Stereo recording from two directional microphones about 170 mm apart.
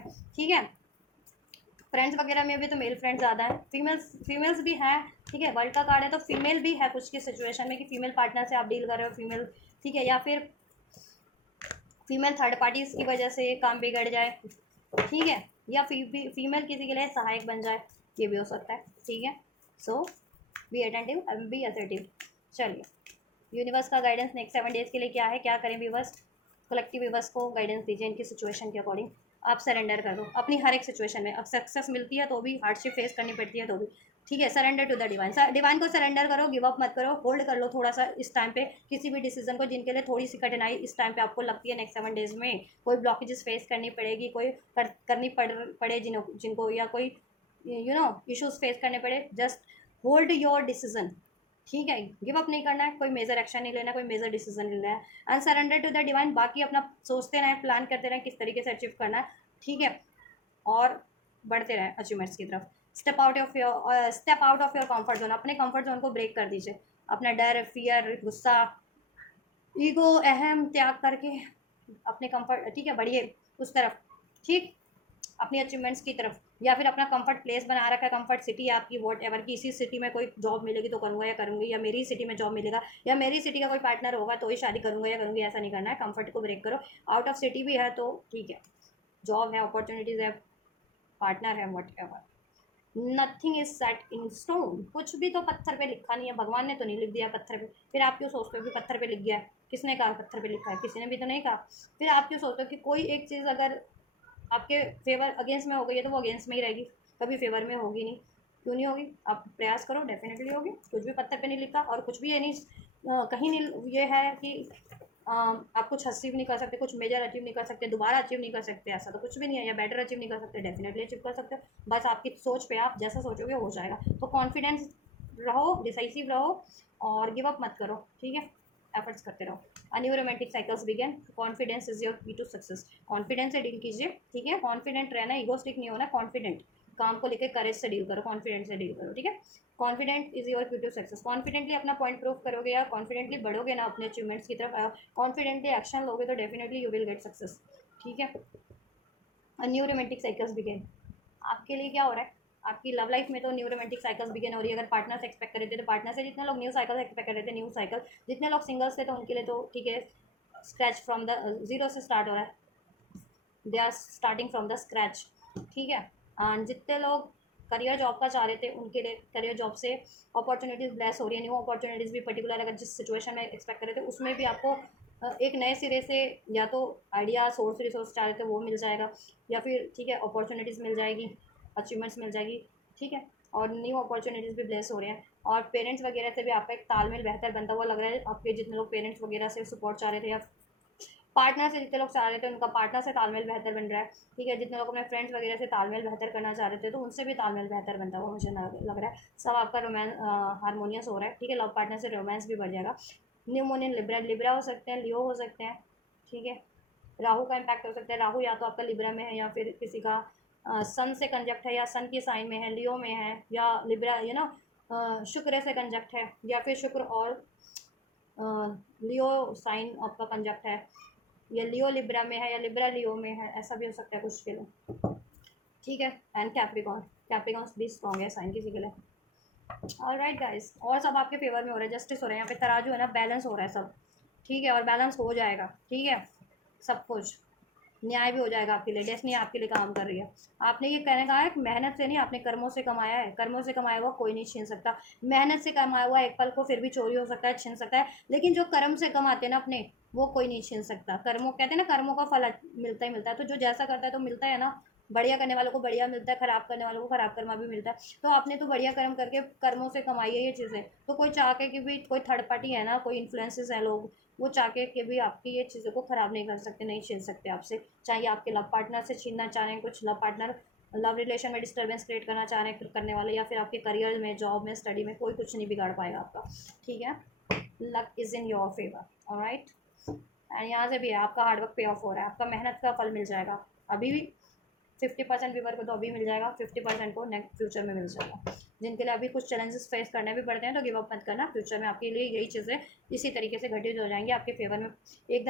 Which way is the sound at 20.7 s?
40° left (ahead or behind).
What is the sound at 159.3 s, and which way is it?
Speech, 40° left (ahead or behind).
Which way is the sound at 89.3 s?
45° left (ahead or behind).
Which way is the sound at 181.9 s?
35° left (ahead or behind).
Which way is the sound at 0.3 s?
40° left (ahead or behind).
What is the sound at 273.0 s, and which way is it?
A woman's voice, 45° left (ahead or behind).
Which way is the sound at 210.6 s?
40° left (ahead or behind).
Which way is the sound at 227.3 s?
40° left (ahead or behind).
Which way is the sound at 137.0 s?
45° left (ahead or behind).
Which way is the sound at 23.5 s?
45° left (ahead or behind).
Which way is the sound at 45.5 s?
50° left (ahead or behind).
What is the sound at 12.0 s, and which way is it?
A woman's voice, 35° left (ahead or behind).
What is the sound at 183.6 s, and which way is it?
A woman's voice, 40° left (ahead or behind).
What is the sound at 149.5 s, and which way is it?
A woman's voice, 40° left (ahead or behind).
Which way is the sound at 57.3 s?
50° left (ahead or behind).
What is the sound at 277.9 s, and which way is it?
Speech, 40° left (ahead or behind).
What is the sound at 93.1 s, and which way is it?
A woman's voice, 45° left (ahead or behind).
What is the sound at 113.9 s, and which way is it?
A woman's voice, 40° left (ahead or behind).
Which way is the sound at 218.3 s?
40° left (ahead or behind).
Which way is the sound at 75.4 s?
40° left (ahead or behind).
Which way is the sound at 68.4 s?
55° left (ahead or behind).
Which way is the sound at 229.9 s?
40° left (ahead or behind).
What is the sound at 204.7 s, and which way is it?
Speech, 35° left (ahead or behind).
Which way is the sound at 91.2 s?
45° left (ahead or behind).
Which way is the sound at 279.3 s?
25° left (ahead or behind).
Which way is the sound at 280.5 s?
45° left (ahead or behind).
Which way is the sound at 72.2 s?
50° left (ahead or behind).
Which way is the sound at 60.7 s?
50° left (ahead or behind).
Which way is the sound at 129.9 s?
45° left (ahead or behind).